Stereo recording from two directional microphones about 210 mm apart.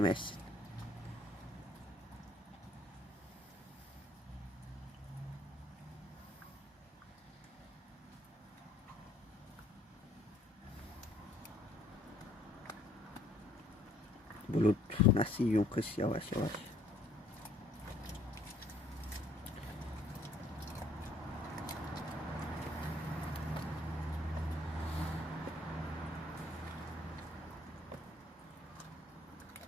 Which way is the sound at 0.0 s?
25° left (ahead or behind).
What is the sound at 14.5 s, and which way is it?
Speech, 35° left (ahead or behind).